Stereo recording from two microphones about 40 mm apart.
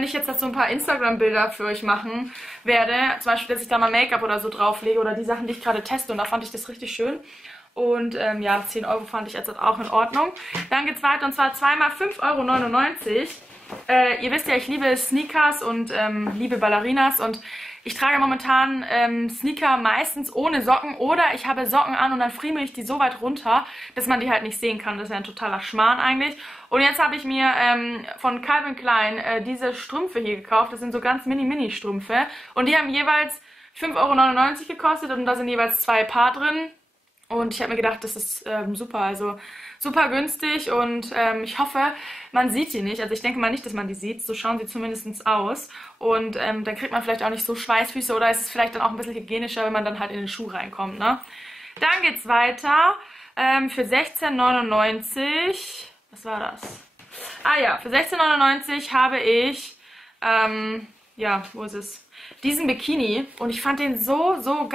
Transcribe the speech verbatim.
Wenn ich jetzt so ein paar Instagram-Bilder für euch machen werde, zum Beispiel, dass ich da mal Make-up oder so drauflege oder die Sachen, die ich gerade teste, und da fand ich das richtig schön. Und ähm, ja, zehn Euro fand ich jetzt auch in Ordnung. Dann geht's weiter, und zwar zweimal fünf Euro neunundneunzig. Äh, ihr wisst ja, ich liebe Sneakers und ähm, liebe Ballerinas, und ich trage momentan ähm, Sneaker meistens ohne Socken, oder ich habe Socken an und dann friemel ich die so weit runter, dass man die halt nicht sehen kann. Das ist ja ein totaler Schmarrn eigentlich. Und jetzt habe ich mir ähm, von Calvin Klein äh, diese Strümpfe hier gekauft. Das sind so ganz Mini-Mini-Strümpfe. Und die haben jeweils fünf Euro neunundneunzig gekostet, und da sind jeweils zwei Paar drin. Und ich habe mir gedacht, das ist ähm, super, also super günstig, und ähm, ich hoffe, man sieht die nicht. Also ich denke mal nicht, dass man die sieht, so schauen sie zumindest aus. Und ähm, dann kriegt man vielleicht auch nicht so Schweißfüße, oder ist es vielleicht dann auch ein bisschen hygienischer, wenn man dann halt in den Schuh reinkommt, ne? Dann geht's weiter ähm, für sechzehn neunundneunzig. Was war das? Ah ja, für sechzehn neunundneunzig habe ich, ähm, ja, wo ist es? Diesen Bikini, und ich fand den so, so geil.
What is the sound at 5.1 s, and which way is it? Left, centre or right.
Speech, centre.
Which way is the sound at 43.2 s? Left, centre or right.
Centre.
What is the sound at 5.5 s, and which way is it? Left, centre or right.
Speech, centre.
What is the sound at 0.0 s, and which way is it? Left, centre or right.
Speech, centre.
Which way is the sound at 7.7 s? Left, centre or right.
Centre.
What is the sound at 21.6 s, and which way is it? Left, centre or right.
A woman's voice, centre.